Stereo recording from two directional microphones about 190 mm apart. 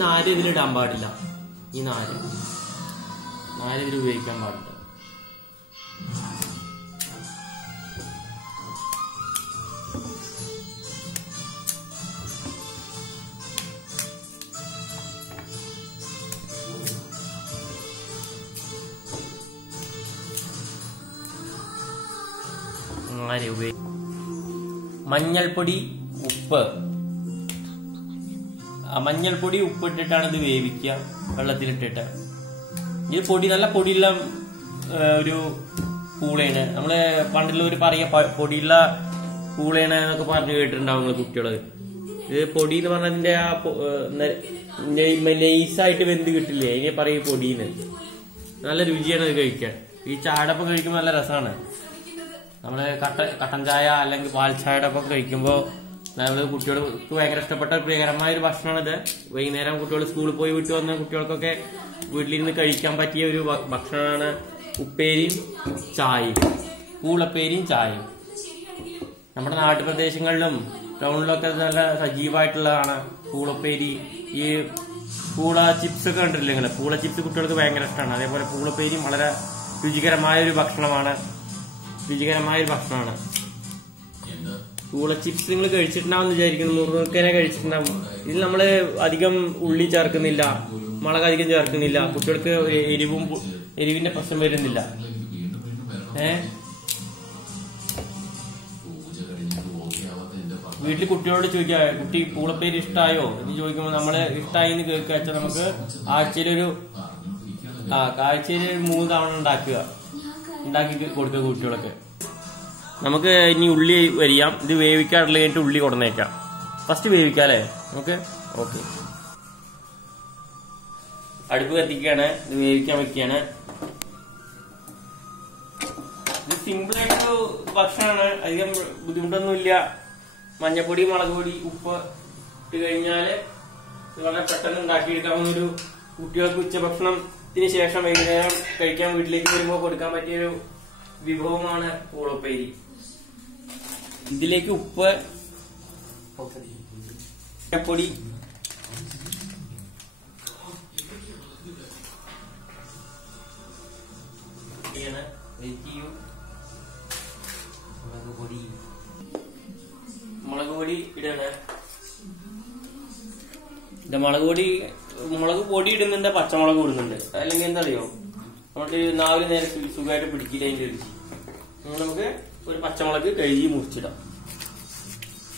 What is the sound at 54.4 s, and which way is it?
A man's voice, 45° left (ahead or behind).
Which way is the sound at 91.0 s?
5° left (ahead or behind).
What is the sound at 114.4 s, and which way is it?
Speech, 10° left (ahead or behind).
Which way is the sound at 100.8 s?
35° left (ahead or behind).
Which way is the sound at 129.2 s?
15° left (ahead or behind).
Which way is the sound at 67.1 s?
25° left (ahead or behind).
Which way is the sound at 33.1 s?
25° left (ahead or behind).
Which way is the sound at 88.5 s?
5° left (ahead or behind).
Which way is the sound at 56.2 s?
20° left (ahead or behind).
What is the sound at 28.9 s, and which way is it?
A man's voice, 30° left (ahead or behind).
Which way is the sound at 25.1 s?
20° left (ahead or behind).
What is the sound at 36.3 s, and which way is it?
A man's voice, 35° left (ahead or behind).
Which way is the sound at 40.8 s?
Centre (ahead or behind).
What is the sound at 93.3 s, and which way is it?
A man's voice, 35° left (ahead or behind).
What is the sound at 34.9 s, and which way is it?
A man's voice, 40° left (ahead or behind).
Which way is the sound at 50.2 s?
10° left (ahead or behind).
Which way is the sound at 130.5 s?
Centre (ahead or behind).